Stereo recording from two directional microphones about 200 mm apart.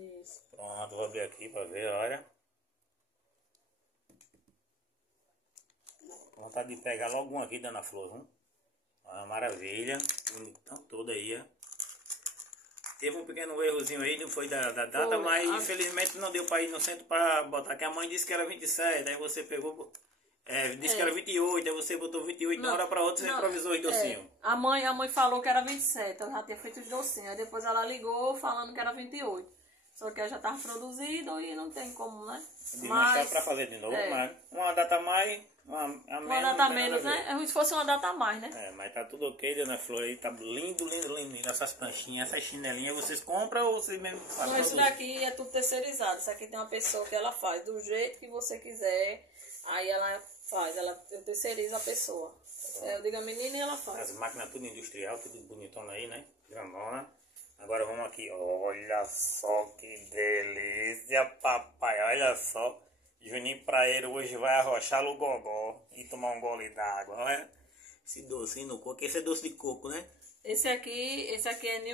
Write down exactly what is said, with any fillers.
Isso. Pronto, vou abrir aqui pra ver, olha. Vontade de pegar logo um aqui, dona Flor, viu? Olha, maravilha. Bonitão todo aí, ó. Teve um pequeno errozinho aí, não foi da, da data, foi, mas a... infelizmente não deu para ir no centro para botar. Que a mãe disse que era vinte e sete, aí você pegou... É, disse é. que era vinte e oito, aí você botou vinte e oito, não, de uma hora para outra você não, improvisou os docinhos. É, a, mãe, a mãe falou que era vinte e sete, ela já tinha feito os docinhos. Aí depois ela ligou falando que era vinte e oito. Só que já estava produzido e não tem como, né? De mas para fazer de novo, é. mas uma data a mais, uma, a menos. Uma data a menos, né? É como se fosse uma data a mais, né? É, mas tá tudo ok, dona Flor aí, tá lindo, lindo, lindo, lindo. Essas pranchinhas, essas chinelinhas, vocês compram ou vocês mesmo fazem? Não, isso daqui é tudo terceirizado. Isso aqui tem uma pessoa que ela faz do jeito que você quiser. Aí ela faz, ela terceiriza a pessoa. É, eu digo a menina e ela faz. As máquinas tudo industrial, tudo bonitona aí, né? Grandona. Agora vamos aqui, olha só que delícia, papai, olha só. Juninho Praeiro hoje vai arrochar o gogó e tomar um gole d'água, olha. Esse docinho no coco, esse é doce de coco, né? Esse aqui, esse aqui é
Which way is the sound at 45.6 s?
30° right (ahead or behind).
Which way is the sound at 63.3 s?
5° right (ahead or behind).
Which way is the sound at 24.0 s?
5° right (ahead or behind).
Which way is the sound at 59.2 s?
10° right (ahead or behind).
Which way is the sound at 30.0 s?
10° right (ahead or behind).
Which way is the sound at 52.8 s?
25° right (ahead or behind).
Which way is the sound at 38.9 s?
20° right (ahead or behind).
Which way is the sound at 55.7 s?
Centre (ahead or behind).